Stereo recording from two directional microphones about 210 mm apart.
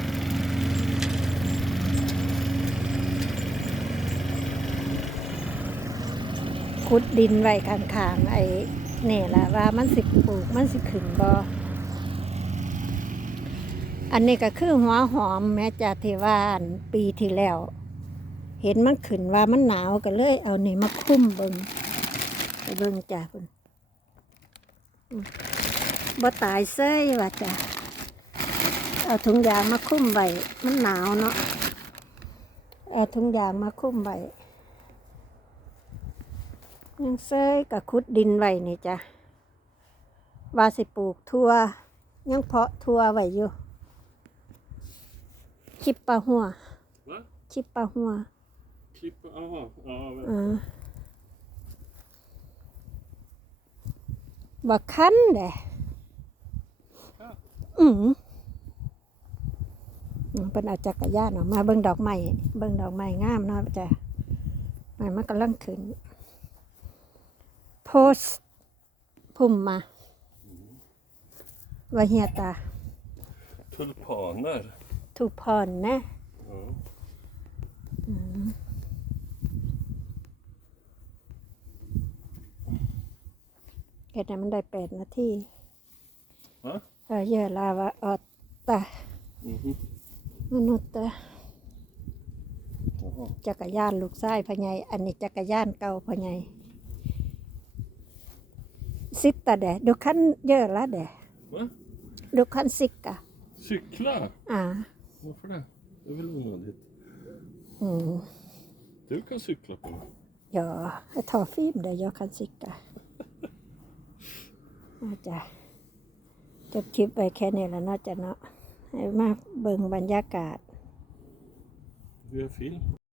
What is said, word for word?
ขุดดินไว้ข้างๆไอ้นี่แหละว่ามันสิปลูกมันสิขึ้นบ่อันนี้ก็คือหัวหอมแม้จะที่ว่าปีที่แล้วเห็นมันขึ้นว่ามันหนาวก็เลยเอานี่มาคุ้มเบิ่งไปเบิ่งจ้ะคุณบ่ตายเซ้ยว่าจ้ะเอาถุงยางมาคุ้มไว้มันหนาวเนาะเอาถุงยางมาคุ้มไว้ยังเซ้ยกับขุดดินไว้นี่จ้ะว่าสิปลูกทั่วยังเพาะทั่วไว้อยู่ชิปปลาหัวชิปปลาหัวชิปปลาหัวอ๋อบักคันเด้อืมเป็นเอาจักรยานออกมาเบิ่งดอกไม้เบิ่งดอกไม้งามเนาะจ้ะมันกำลังขึ้นโพสพุ่มมาว่าเฮียตาtulpaner tulpaner ja. Mm.เห็นไหมมันได้แปดนาทีฮะเออเยอะลาวาออตตามนุษย์ตาจักรยานลูกชายพ่อใหญ่อันนี้จักรยานเก่าพ่อใหญ่sitta där. Du kan göra det. Va? Du kan cykla. Cykla? Ja. Varför det? Det är väl onödigt. Mm. Du kan cykla på det. Ja, jag tar film där jag kan cykla. Ja, จบคลิปไปแค่นี้แล้วเนาะจ้ะเนาะให้มาเบิ่งบรรยากาศ Du gör film.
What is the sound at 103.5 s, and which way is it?
Speech, 45° left (ahead or behind).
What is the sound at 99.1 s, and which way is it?
A woman's voice, 5° right (ahead or behind).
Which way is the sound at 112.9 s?
30° left (ahead or behind).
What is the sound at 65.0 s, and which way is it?
A woman's voice, 10° right (ahead or behind).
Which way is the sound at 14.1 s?
Centre (ahead or behind).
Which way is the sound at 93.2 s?
Centre (ahead or behind).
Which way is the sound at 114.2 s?
40° left (ahead or behind).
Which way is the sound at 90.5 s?
5° right (ahead or behind).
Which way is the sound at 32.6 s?
25° left (ahead or behind).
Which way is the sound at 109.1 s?
40° left (ahead or behind).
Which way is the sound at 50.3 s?
Centre (ahead or behind).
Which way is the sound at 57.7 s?
Centre (ahead or behind).